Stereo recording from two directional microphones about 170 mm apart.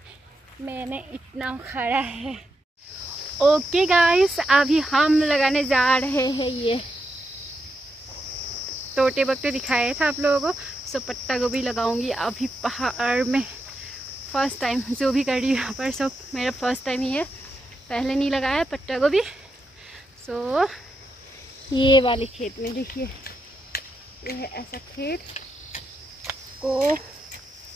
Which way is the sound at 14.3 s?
Centre (ahead or behind).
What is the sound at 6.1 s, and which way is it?
Speech, 25° left (ahead or behind).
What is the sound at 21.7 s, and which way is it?
Speech, 25° left (ahead or behind).